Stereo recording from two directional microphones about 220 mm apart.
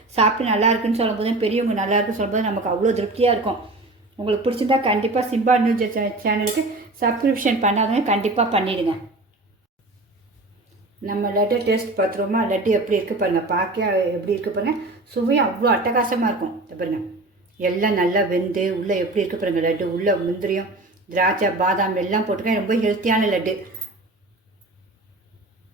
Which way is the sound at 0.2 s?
30° right (ahead or behind).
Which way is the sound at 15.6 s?
40° right (ahead or behind).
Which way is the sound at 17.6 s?
40° right (ahead or behind).